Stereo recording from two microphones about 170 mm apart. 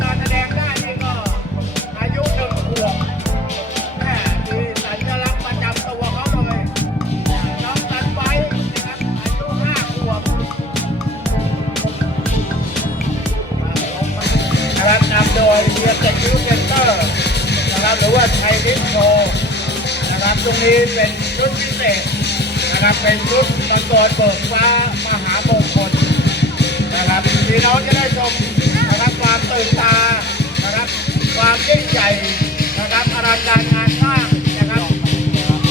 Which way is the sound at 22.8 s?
80° left.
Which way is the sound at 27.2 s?
80° left.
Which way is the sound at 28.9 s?
80° left.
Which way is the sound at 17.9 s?
80° left.